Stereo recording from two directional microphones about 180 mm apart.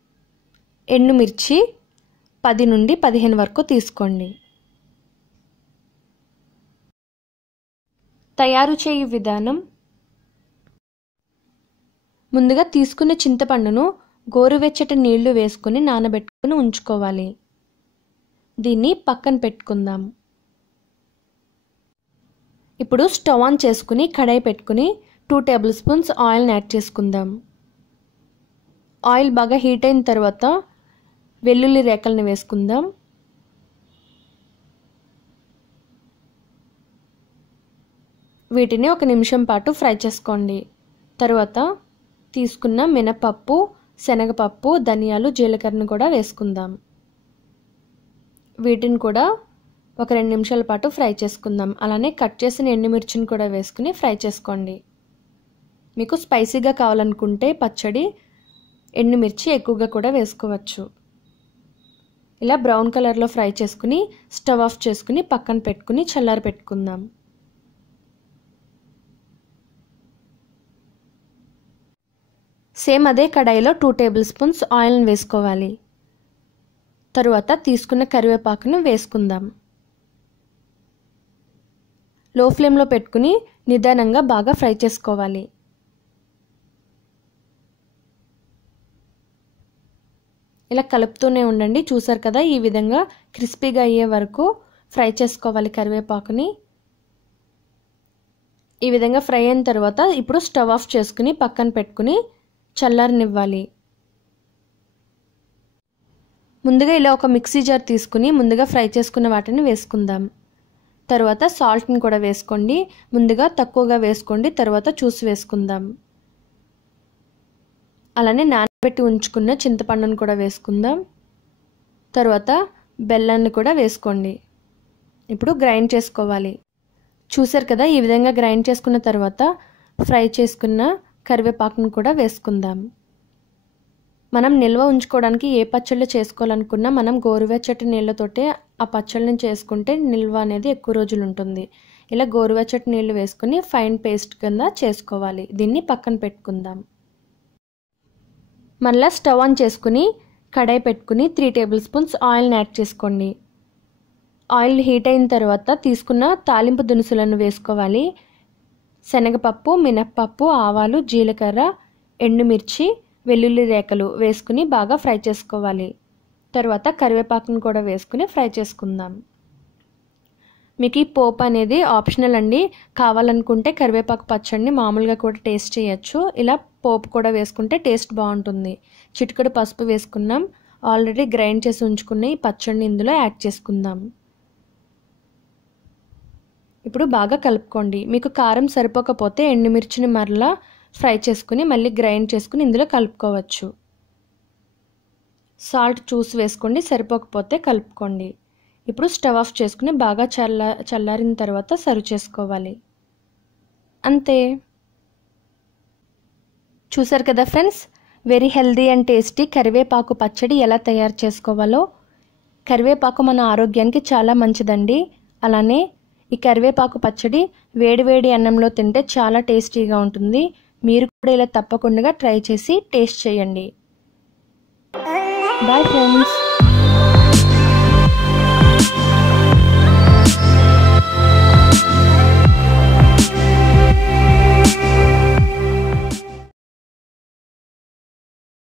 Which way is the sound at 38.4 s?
30° left (ahead or behind).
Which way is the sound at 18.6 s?
20° left (ahead or behind).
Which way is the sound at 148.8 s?
30° left (ahead or behind).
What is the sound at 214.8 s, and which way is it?
A woman's voice, 40° left (ahead or behind).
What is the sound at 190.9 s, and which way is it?
Speech, 40° left (ahead or behind).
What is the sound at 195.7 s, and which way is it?
Speech, 35° left (ahead or behind).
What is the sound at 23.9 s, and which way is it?
Speech, 30° left (ahead or behind).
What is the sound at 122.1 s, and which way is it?
Speech, 40° left (ahead or behind).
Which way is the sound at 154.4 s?
35° left (ahead or behind).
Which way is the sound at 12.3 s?
25° left (ahead or behind).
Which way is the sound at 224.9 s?
Centre (ahead or behind).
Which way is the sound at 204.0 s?
45° left (ahead or behind).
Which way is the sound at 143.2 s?
35° left (ahead or behind).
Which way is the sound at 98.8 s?
30° left (ahead or behind).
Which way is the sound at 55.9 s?
30° left (ahead or behind).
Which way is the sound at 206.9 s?
40° left (ahead or behind).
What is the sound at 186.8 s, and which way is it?
A woman's voice, 35° left (ahead or behind).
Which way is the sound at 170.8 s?
35° left (ahead or behind).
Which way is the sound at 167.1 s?
35° left (ahead or behind).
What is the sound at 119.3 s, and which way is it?
Speech, 40° left (ahead or behind).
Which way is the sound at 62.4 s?
25° left (ahead or behind).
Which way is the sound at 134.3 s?
35° left (ahead or behind).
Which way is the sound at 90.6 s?
30° left (ahead or behind).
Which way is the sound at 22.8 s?
30° left (ahead or behind).